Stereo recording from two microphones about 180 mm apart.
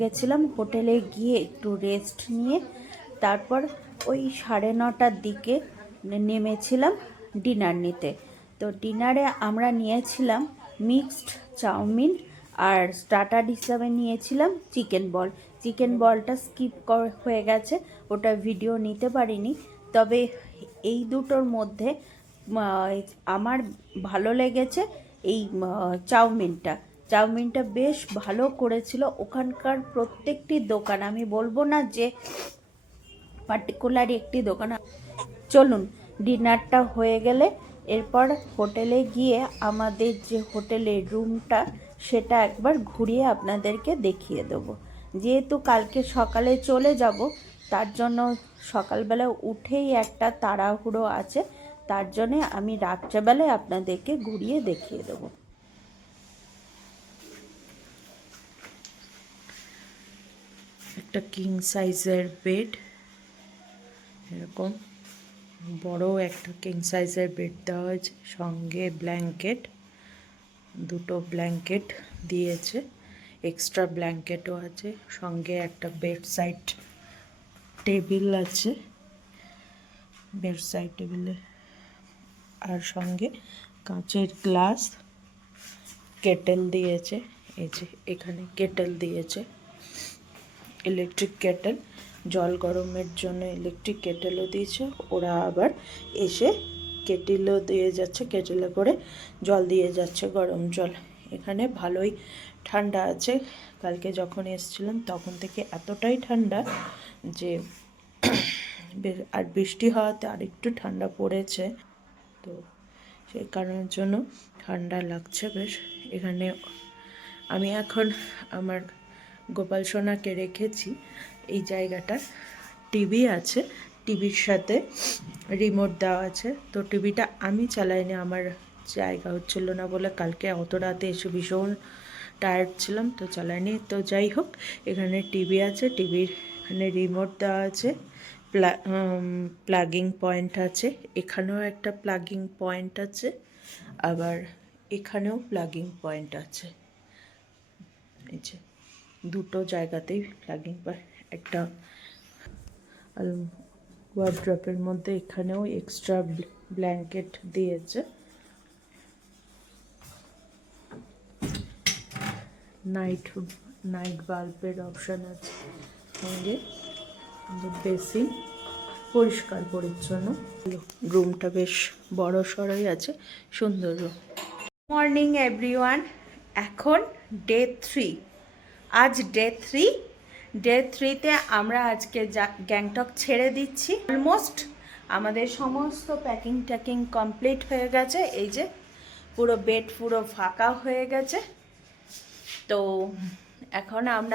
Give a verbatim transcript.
গেছিলাম হোটেলে গিয়ে একটু রেস্ট নিয়ে তারপর ওই সাড়ে নটার দিকে নেমেছিলাম ডিনার নিতে। তো ডিনারে আমরা নিয়েছিলাম মিক্সড চাউমিন আর স্টার্টার হিসাবে নিয়েছিলাম চিকেন বল। চিকেন বলটা স্কিপ হয়ে গেছে, ওটা ভিডিও নিতে পারিনি। তবে এই দুটোর মধ্যে আমার ভালো লেগেছে এই চাউমিনটা। চাউমিনটা বেশ ভালো করেছিল। ওখানকার প্রত্যেকটি দোকান, আমি বলবো না যে পার্টিকুলার একটি দোকান। চলুন ডিনারটা হয়ে গেলে এরপর হোটেলে গিয়ে আমাদের যে হোটেলের রুমটা সেটা একবার ঘুরিয়ে আপনাদেরকে দেখিয়ে দেবো। যেহেতু কালকে সকালে চলে যাব তার জন্য সকালবেলা উঠেই একটা তাড়াহুড়ো আছে, তার জন্যে আমি রাত্রেবেলায় আপনাদেরকে ঘুরিয়ে দেখিয়ে দেবো। একটা কিং সাইজের বেড, এরকম বড় একটা কিং সাইজের বেড দেওয়া হয়েছে, সঙ্গে ব্ল্যাঙ্কেট, দুটো ব্ল্যাঙ্কেট দিয়েছে, এক্সট্রা ব্ল্যাঙ্কেটও আছে, সঙ্গে একটা বেড সাইড টেবিল আছে, বেড সাইড টেবিলে, আর সঙ্গে কাঁচের গ্লাস, কেটেল দিয়েছে। এই যে এখানে কেটেল দিয়েছে, ইলেকট্রিক কেটেল, জল গরমের জন্য ইলেকট্রিক কেটেলও দিয়েছে। ওরা আবার এসে কেটেলও দিয়ে যাচ্ছে, কেটেলে করে জল দিয়ে যাচ্ছে, গরম জল। এখানে ভালোই ঠান্ডা আছে। কালকে যখন এসেছিলাম তখন থেকে এতটাই ঠান্ডা যে আর বৃষ্টি হওয়াতে আরেকটু ঠান্ডা পড়েছে, তো সেই কারণের জন্য ঠান্ডা লাগছে বেশ। এখানে আমি এখন আমার গোপাল সোনাকে রেখেছি এই জায়গাটা। টিভি আছে, টিভির সাথে রিমোট দেওয়া আছে। তো টিভিটা আমি চালাইনি, আমার জায়গা হচ্ছিল না বলে কালকে অত রাতে এসে ভীষণ টায়ার্ড ছিলাম, তো চালাইনি। তো যাই হোক, এখানে টিভি আছে, টিভির এখানে রিমোট দেওয়া আছে, প্লা প্লাগিং পয়েন্ট আছে, এখানেও একটা প্লাগিং পয়েন্ট আছে, আবার এখানেও প্লাগিং পয়েন্ট আছে। এই যে দুটো জায়গাতেই প্লাগিং পয়েন্ট। একটা ওয়ার্ড্রপের মধ্যে এখানেও এক্সট্রা ব্ল্যাঙ্কেট দিয়েছে। নাইট নাইট বাল্বের অপশান আছে, সঙ্গে বেসিন, পরিষ্কার পরিচ্ছন্ন। রুমটা বেশ বড় সড়ই আছে, সুন্দর রুম। মর্নিং এভরিওয়ান, এখন ডে থ্রি, আজ ডে থ্রি ডে থ্রিতে আমরা আজকে গ্যাংটক ছেড়ে দিচ্ছি। অলমোস্ট আমাদের সমস্ত প্যাকিং ট্যাকিং কমপ্লিট হয়ে গেছে। এই যে পুরো বেড পুরো ফাঁকা হয়ে গেছে। তো এখন আমরা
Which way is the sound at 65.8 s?
10° right (ahead or behind).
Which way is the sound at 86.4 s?
10° right (ahead or behind).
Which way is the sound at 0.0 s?
10° right (ahead or behind).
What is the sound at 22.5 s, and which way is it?
A woman's voice, 10° right (ahead or behind).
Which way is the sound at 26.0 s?
5° right (ahead or behind).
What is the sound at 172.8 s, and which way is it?
A woman's voice, 5° right (ahead or behind).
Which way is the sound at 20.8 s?
5° right (ahead or behind).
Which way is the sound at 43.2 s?
10° right (ahead or behind).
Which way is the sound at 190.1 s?
20° left (ahead or behind).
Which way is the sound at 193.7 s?
Centre (ahead or behind).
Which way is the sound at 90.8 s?
Centre (ahead or behind).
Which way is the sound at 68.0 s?
10° left (ahead or behind).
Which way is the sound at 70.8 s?
5° left (ahead or behind).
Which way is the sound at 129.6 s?
5° left (ahead or behind).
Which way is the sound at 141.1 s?
5° left (ahead or behind).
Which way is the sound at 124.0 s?
15° left (ahead or behind).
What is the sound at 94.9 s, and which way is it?
Speech, 15° right (ahead or behind).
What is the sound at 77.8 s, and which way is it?
A woman's voice, centre (ahead or behind).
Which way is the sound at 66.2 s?
Centre (ahead or behind).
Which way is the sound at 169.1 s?
15° right (ahead or behind).